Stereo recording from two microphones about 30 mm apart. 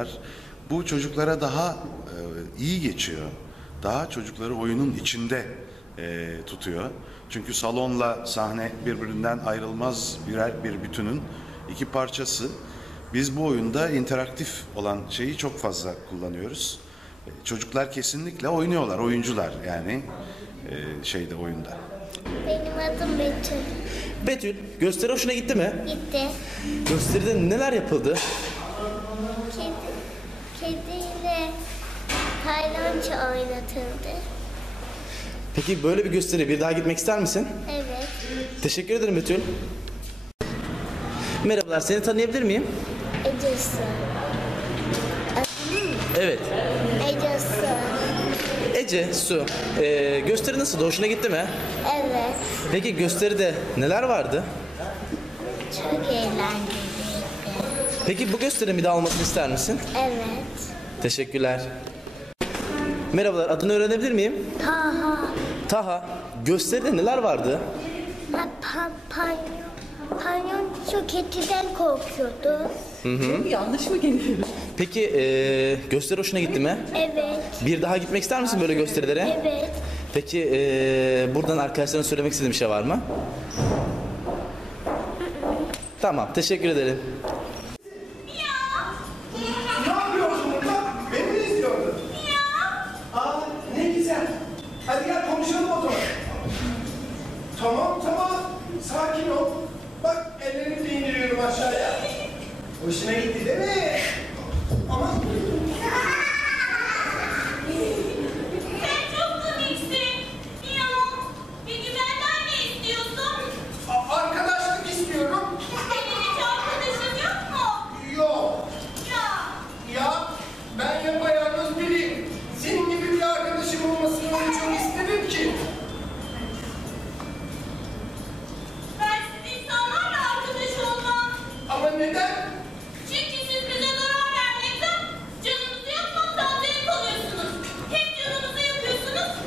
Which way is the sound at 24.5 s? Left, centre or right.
Centre.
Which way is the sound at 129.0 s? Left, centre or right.
Centre.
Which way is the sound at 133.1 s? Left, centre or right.
Centre.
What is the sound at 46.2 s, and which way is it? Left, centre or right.
Speech, centre.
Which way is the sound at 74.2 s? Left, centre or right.
Centre.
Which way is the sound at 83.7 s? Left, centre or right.
Centre.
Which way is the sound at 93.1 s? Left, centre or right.
Centre.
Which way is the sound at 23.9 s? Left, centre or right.
Centre.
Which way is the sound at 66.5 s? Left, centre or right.
Centre.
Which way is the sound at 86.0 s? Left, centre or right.
Centre.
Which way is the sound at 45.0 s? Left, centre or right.
Centre.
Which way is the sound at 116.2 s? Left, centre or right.
Centre.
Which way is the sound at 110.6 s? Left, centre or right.
Centre.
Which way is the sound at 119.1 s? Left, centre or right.
Centre.